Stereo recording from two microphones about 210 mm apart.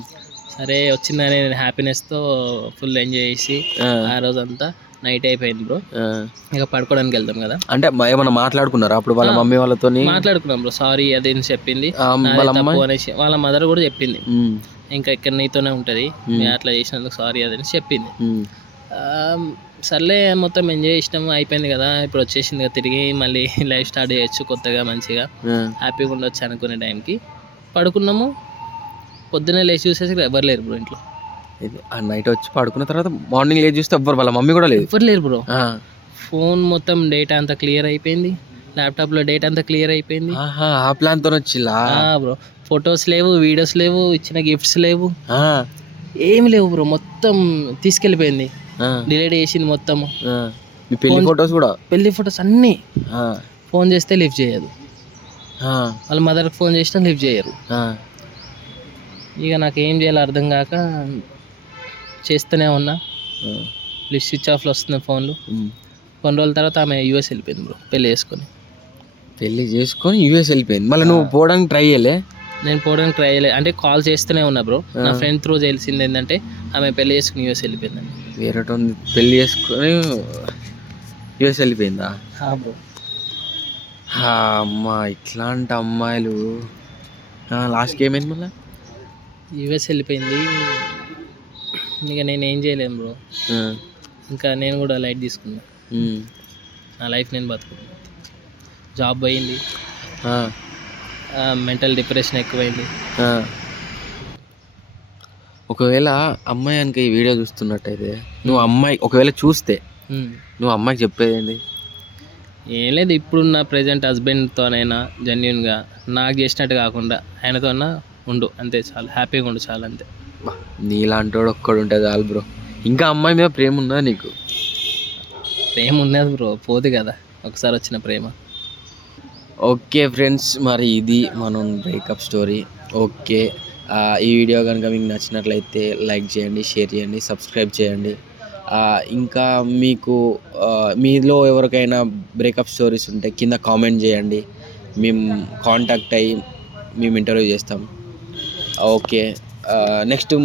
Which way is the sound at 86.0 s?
5° left (ahead or behind).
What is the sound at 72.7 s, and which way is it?
Speech, 55° right (ahead or behind).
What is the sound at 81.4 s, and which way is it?
Speech, 15° left (ahead or behind).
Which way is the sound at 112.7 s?
55° right (ahead or behind).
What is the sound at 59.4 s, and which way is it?
Speech, 50° right (ahead or behind).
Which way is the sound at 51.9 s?
50° right (ahead or behind).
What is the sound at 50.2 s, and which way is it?
Speech, 15° left (ahead or behind).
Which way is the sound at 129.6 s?
5° left (ahead or behind).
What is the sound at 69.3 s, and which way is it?
Speech, 20° left (ahead or behind).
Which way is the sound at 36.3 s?
55° right (ahead or behind).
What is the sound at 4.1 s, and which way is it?
Speech, 50° right (ahead or behind).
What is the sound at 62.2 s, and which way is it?
Speech, 50° right (ahead or behind).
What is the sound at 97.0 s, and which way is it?
Speech, 50° right (ahead or behind).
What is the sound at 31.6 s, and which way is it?
Speech, 15° left (ahead or behind).